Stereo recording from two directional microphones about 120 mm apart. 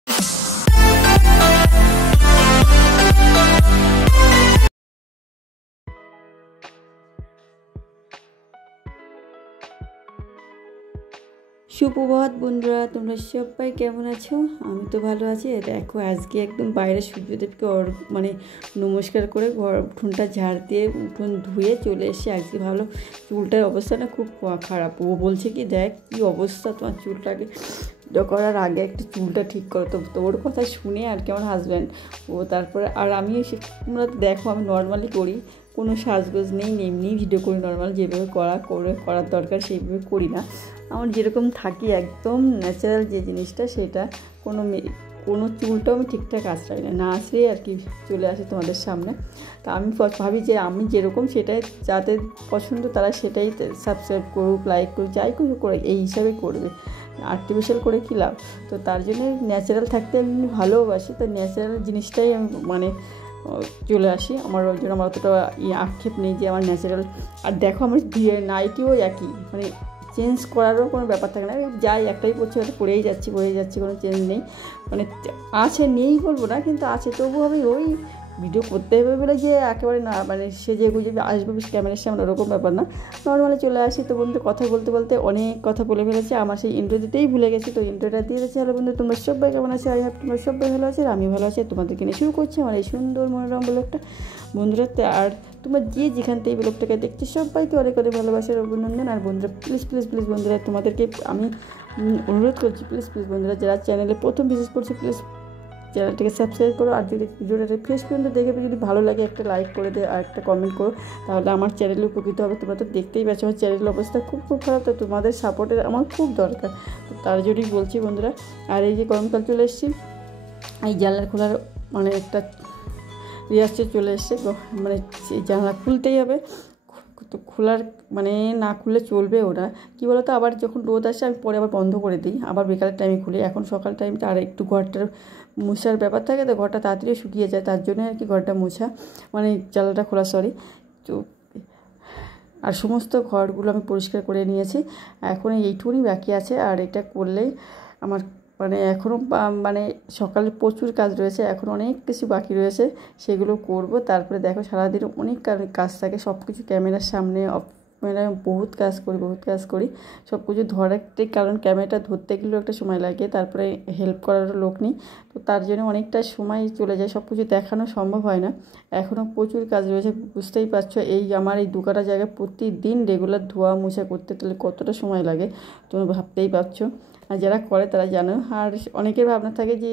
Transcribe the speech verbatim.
সুপ্রভাত বন্ধুরা, তোমরা সবাই কেমন আছো? আমি তো ভালো আছি। দেখো আজকে একদম বাইরে সূর্যদেবকে মানে নমস্কার করে ঘর উঠোনটা ঝাড় দিয়ে উঠোন ধুয়ে চলে এসে আজকে ভালো চুলটার অবস্থাটা খুব খারাপ। ও বলছে কি দেখ কী অবস্থা তোমার চুলটাকে করার আগে একটু চুলটা ঠিক করো। তো তোর কথা শুনে আর কি আমার হাজব্যান্ড ও তারপরে আর আমি এসে তোমরা দেখো আমি নর্মালি করি, কোনো সাজগোজ নেই, এমনি ভিডিও করি নর্মাল, যেভাবে করা করে করার দরকার সেইভাবে করি না। আমার যেরকম থাকি একদম ন্যাচারাল যে জিনিসটা সেটা কোনো কোনো চুলটাও আমি ঠিকঠাক আঁচড়াই না, না আঁচড়েই আর কি চলে আসে তোমাদের সামনে। তা আমি ভাবি যে আমি যেরকম সেটাই যাদের পছন্দ তারা সেটাই সাবস্ক্রাইব করুক, লাইক করুক, যাই করুক করে এই হিসাবে করবে, আর্টিফিশিয়াল করে কী লাভ। তো তার জন্য ন্যাচারাল থাকতে আমি ভালোবাসি, তো ন্যাচারাল জিনিসটাই আমি মানে চলে আসি। আমার ওই জন্য আমার অতটা ইয়ে আক্ষেপ নেই যে আমার ন্যাচারাল। আর দেখো আমার নাইটিও একই, মানে চেঞ্জ করারও কোনো ব্যাপার থাকে না, যাই একটাই পড়ছে হয়তো পড়েই যাচ্ছি পড়েই যাচ্ছি কোনো চেঞ্জ নেই, মানে আছে নেই বলবো না কিন্তু আছে, তবু আমি ওই ভিডিও করতে হবে বলে যে একেবারে না মানে সেজে গুজে আসবো ক্যামেরার সামনে ওরকম ব্যাপার না, নর্মালি চলে আসি। তো বন্ধু কথা বলতে বলতে অনেক কথা বলে ফেলেছে, আমার সেই ইন্ট্রো দিতেই ভুলে গেছি, তো ইন্ট্রোটা দিয়ে দিয়েছে। হ্যালো বন্ধু, তোমরা সবাই কেমন আছে? আই হোপ তোমরা সবাই ভালো আছে, আর আমি ভালো আছি। তোমাদেরকে নিয়ে শুরু করছি আমার এই সুন্দর মনোরম ব্লগটা বন্ধুরা। আর তোমরা যে যেখান থেকে ব্লগটাকে দেখছি সবাইকে অনেক অনেক ভালোবাসার অভিনন্দন। আর বন্ধুরা প্লিজ প্লিজ প্লিজ বন্ধুরা তোমাদেরকে আমি অনুরোধ করছি, প্লিজ প্লিজ বন্ধুরা যারা চ্যানেলে প্রথম ভিজিট করছে প্লিজ চ্যানেলটাকে সাবস্ক্রাইব করো, আর যদি ভিডিওটা ফেস পর্যন্ত দেখে যদি ভালো লাগে একটা লাইক করে দে আর একটা কমেন্ট করো, তাহলে আমার চ্যানেলে উপকৃত হবে। তোমরা তো দেখতেই পাচ্ছ আমার চ্যানেলের অবস্থা খুব খুব খারাপ, তো তোমাদের সাপোর্টের আমার খুব দরকার, তো তার জন্যই বলছি বন্ধুরা। আর এই যে গরমকাল চলে এসেছি, এই জানলার খোলার মানে একটা রিয়াজে চলে এসছে, মানে জানলা খুলতেই হবে, তো খোলার মানে না খুললে চলবে ওরা কী বলো তো। আবার যখন রোদ আসে আমি পরে আবার বন্ধ করে দিই, আবার বিকালের টাইমে খুলি। এখন সকাল টাইমটা আর একটু ঘরটার মোছার ব্যাপার থাকে, তো ঘরটা তাড়াতাড়ি শুকিয়ে যায়, তার জন্য আর কি ঘরটা মোছা মানে জানলাটা খোলা সরি। তো আর সমস্ত ঘরগুলো আমি পরিষ্কার করে নিয়েছি, এখন এইটুকুনি বাকি আছে, আর এটা করলেই আমার মানে এখনও মানে সকালে প্রচুর কাজ রয়েছে, এখন অনেক কিছু বাকি রয়েছে সেগুলো করব। তারপরে দেখো সারাদিন অনেক কাজ থাকে, সব কিছু ক্যামেরার সামনে ক্যামেরায় বহুত কাজ করি বহুত কাজ করি সব কিছু ধরাতে, কারণ ক্যামেরাটা ধরতে গেলেও একটা সময় লাগে, তারপরে হেল্প করারও লোক নেই, তো তার জন্য অনেকটা সময় চলে যায়, সব কিছু দেখানো সম্ভব হয় না। এখনও প্রচুর কাজ রয়েছে বুঝতেই পারছো। এই আমার এই দুকাটা জায়গায় প্রতিদিন রেগুলার ধোয়া মোছা করতে তাহলে কতটা সময় লাগে তুমি ভাবতেই পারছো, আর যারা করে তারা জানো। আর অনেকের ভাবনা থাকে যে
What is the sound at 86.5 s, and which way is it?
Speech, 35° right (ahead or behind).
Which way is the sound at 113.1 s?
40° right (ahead or behind).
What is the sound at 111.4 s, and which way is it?
Speech, 55° right (ahead or behind).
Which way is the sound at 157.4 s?
25° right (ahead or behind).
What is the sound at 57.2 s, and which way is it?
A woman's voice, 35° right (ahead or behind).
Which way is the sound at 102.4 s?
45° right (ahead or behind).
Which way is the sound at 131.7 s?
25° right (ahead or behind).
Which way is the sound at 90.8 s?
25° right (ahead or behind).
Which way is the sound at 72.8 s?
45° right (ahead or behind).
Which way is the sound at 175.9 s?
50° right (ahead or behind).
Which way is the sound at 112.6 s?
30° right (ahead or behind).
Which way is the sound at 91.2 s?
45° right (ahead or behind).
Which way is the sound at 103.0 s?
30° right (ahead or behind).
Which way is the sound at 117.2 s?
45° right (ahead or behind).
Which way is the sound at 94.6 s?
60° right (ahead or behind).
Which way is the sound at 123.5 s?
50° right (ahead or behind).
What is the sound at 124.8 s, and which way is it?
Speech, 35° right (ahead or behind).